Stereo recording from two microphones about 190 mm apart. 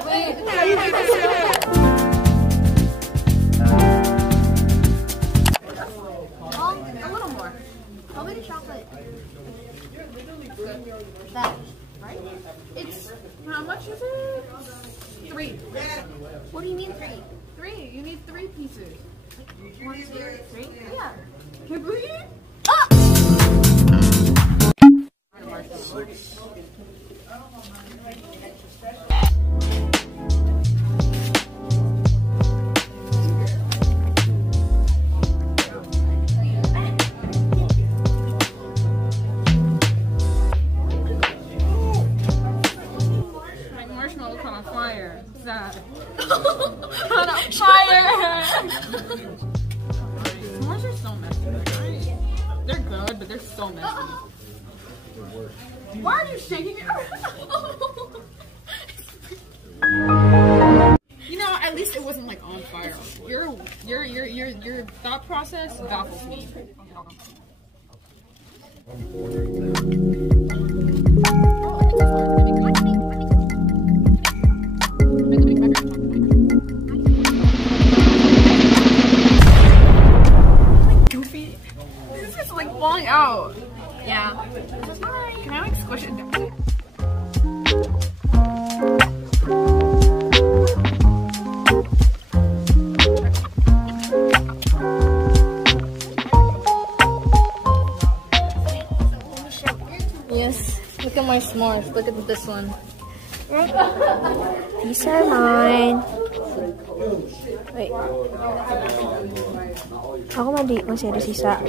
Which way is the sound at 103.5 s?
40° right (ahead or behind).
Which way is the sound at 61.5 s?
40° left (ahead or behind).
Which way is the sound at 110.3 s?
Centre (ahead or behind).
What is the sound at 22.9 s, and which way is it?
Music, centre (ahead or behind).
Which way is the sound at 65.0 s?
35° left (ahead or behind).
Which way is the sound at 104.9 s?
Centre (ahead or behind).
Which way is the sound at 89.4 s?
Centre (ahead or behind).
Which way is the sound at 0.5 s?
Centre (ahead or behind).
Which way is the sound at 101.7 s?
20° right (ahead or behind).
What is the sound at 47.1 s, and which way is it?
A woman's voice, centre (ahead or behind).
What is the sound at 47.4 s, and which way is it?
A woman's voice, 20° left (ahead or behind).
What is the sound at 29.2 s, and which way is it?
Music, centre (ahead or behind).